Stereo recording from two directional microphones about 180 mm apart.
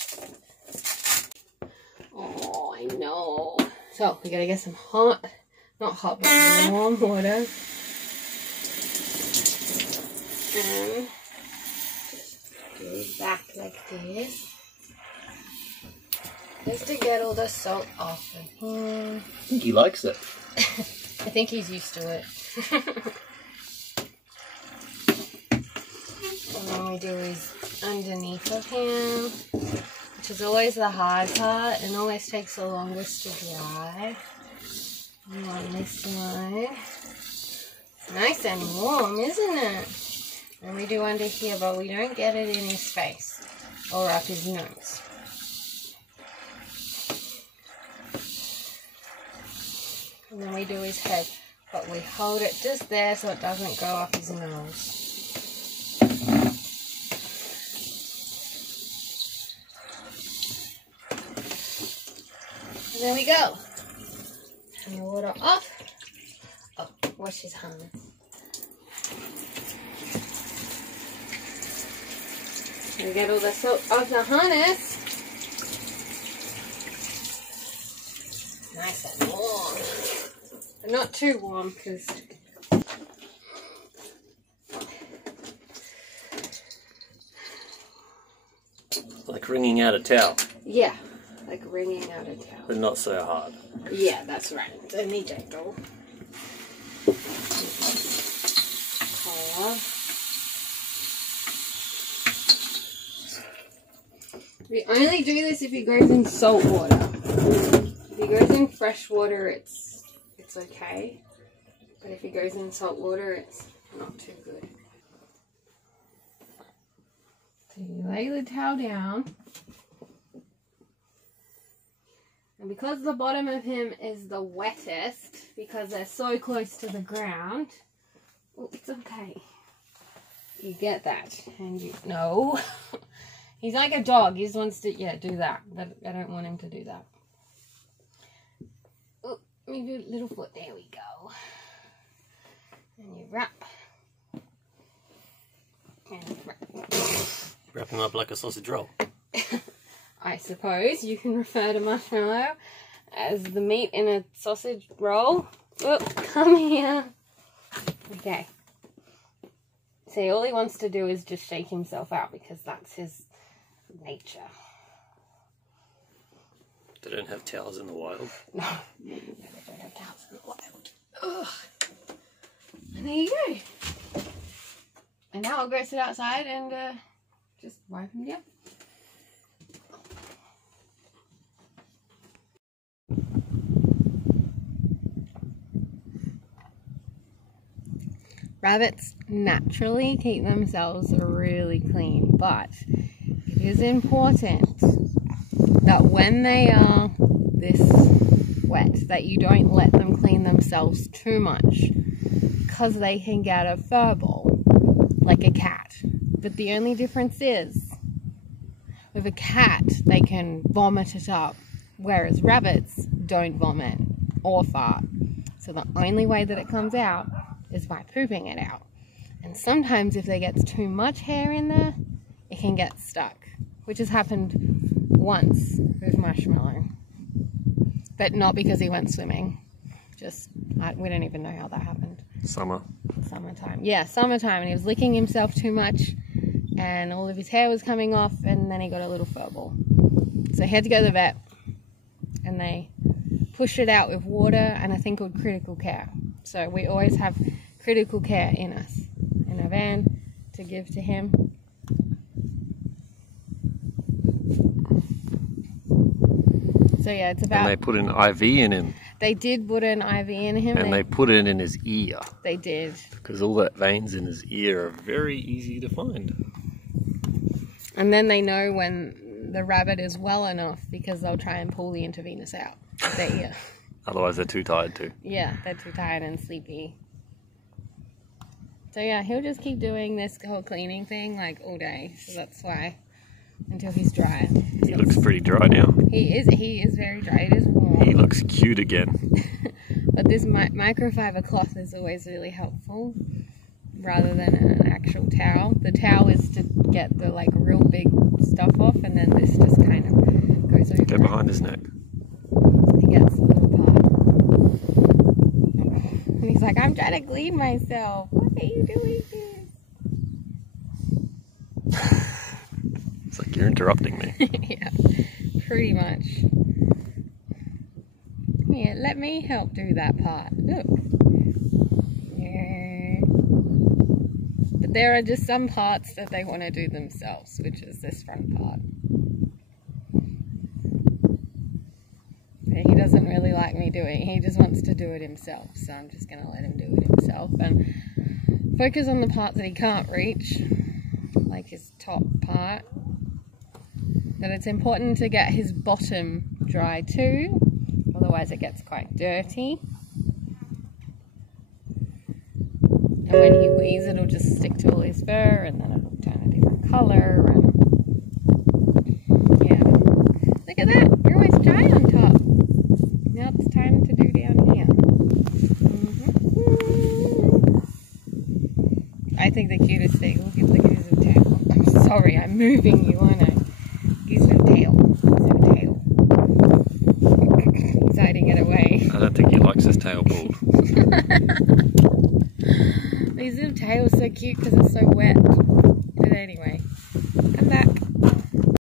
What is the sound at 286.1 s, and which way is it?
Speech, 55° left (ahead or behind).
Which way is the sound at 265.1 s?
Centre (ahead or behind).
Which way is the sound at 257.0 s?
45° left (ahead or behind).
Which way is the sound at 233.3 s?
40° left (ahead or behind).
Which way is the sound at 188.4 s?
60° left (ahead or behind).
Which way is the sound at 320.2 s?
60° left (ahead or behind).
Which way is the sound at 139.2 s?
20° left (ahead or behind).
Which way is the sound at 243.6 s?
45° left (ahead or behind).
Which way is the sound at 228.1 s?
55° left (ahead or behind).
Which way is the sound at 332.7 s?
60° left (ahead or behind).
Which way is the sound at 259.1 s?
45° left (ahead or behind).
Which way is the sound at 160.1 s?
15° left (ahead or behind).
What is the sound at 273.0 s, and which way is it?
Speech, 10° left (ahead or behind).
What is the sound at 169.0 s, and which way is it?
Speech, 5° left (ahead or behind).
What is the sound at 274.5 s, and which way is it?
Speech, 15° left (ahead or behind).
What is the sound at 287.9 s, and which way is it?
Speech, 10° left (ahead or behind).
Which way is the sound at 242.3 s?
45° left (ahead or behind).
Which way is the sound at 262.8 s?
20° left (ahead or behind).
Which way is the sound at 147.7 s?
Centre (ahead or behind).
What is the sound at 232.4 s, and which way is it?
Speech, 15° left (ahead or behind).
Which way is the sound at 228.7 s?
55° left (ahead or behind).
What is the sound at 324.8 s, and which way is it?
Speech, 55° left (ahead or behind).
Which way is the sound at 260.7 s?
20° left (ahead or behind).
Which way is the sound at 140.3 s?
25° left (ahead or behind).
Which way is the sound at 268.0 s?
70° left (ahead or behind).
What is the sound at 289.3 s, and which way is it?
Speech, 55° left (ahead or behind).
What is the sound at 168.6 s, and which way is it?
Speech, 15° left (ahead or behind).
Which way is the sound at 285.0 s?
10° left (ahead or behind).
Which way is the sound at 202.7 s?
45° left (ahead or behind).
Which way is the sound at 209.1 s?
50° left (ahead or behind).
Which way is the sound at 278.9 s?
50° left (ahead or behind).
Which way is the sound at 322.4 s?
55° left (ahead or behind).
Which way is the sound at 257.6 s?
20° left (ahead or behind).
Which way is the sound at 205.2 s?
50° left (ahead or behind).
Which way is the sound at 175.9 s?
5° left (ahead or behind).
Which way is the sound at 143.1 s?
15° left (ahead or behind).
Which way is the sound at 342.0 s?
55° left (ahead or behind).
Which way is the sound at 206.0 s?
45° left (ahead or behind).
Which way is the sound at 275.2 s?
50° left (ahead or behind).